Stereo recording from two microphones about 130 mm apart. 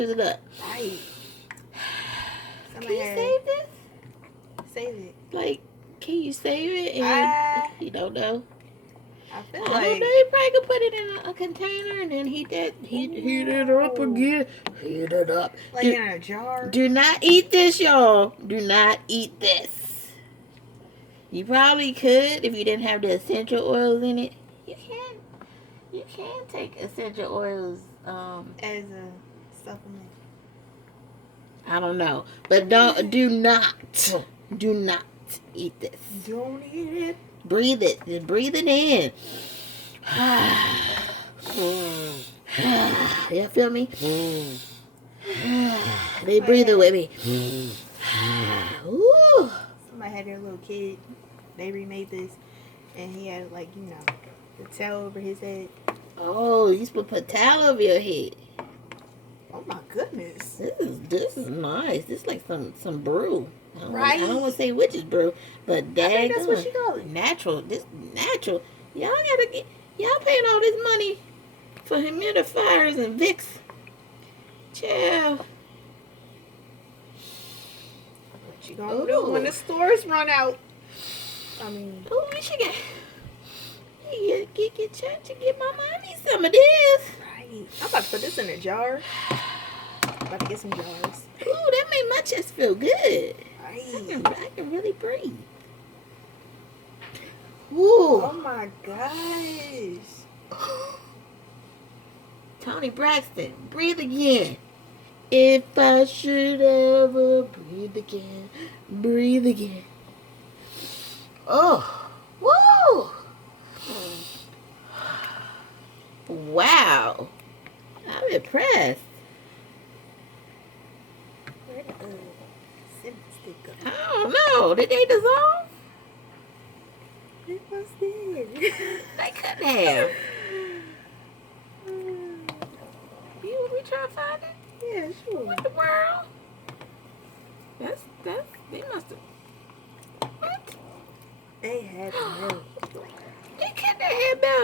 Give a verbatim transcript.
It up. Right. Can you save this? Save it. Like, can you save it? And I, you don't know. I feel I like. I don't know. You probably could put it in a, a container and then heat it, heat, heat it up again. Heat it up. Like do, in a jar. Do not eat this, y'all. Do not eat this. You probably could if you didn't have the essential oils in it. You can. You can take essential oils um, as a supplement. I don't know, but don't do not do not eat this. Don't eat it. Breathe it. Just breathe it in. You feel me? They breathe it with me. Ooh. Somebody had their little kid. They remade this, and he had like you know the towel over his head. Oh, you supposed to put a towel over your head. Oh my goodness. This is this is nice. This is like some, some brew. I don't, right. I don't want to say witch's brew, but dang, I think that's what she call it. Natural. This natural. Y'all gotta get y'all paying all this money for humidifiers and Vicks. Chill. What you gonna Ooh. do when the stores run out? I mean, oh, we should get get get get church and get my mommy some of this. I'm about to put this in a jar. I'm about to get some jars. Ooh, that made my chest feel good. Right. I can, I can really breathe. Ooh. Oh my gosh. Toni Braxton, breathe again. If I should ever breathe again, breathe again. Oh, woo. Wow. I'm impressed. Where did the scent stick go? I don't know. Did they dissolve? It was there. They couldn't have. You want me to try to find it? Yeah, sure. What the world? That's, that's, they must have. What? They had milk. They couldn't have had milk.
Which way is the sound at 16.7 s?
50° right (ahead or behind).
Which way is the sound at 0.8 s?
75° right (ahead or behind).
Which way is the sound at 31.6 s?
65° right (ahead or behind).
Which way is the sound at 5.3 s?
65° right (ahead or behind).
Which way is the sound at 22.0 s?
55° right (ahead or behind).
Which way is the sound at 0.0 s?
90° right.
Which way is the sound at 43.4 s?
60° right (ahead or behind).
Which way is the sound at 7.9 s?
85° right.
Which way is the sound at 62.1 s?
65° right (ahead or behind).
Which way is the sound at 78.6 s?
90° right.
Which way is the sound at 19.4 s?
75° right (ahead or behind).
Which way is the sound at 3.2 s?
90° right.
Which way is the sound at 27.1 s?
70° right (ahead or behind).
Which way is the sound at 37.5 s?
60° right (ahead or behind).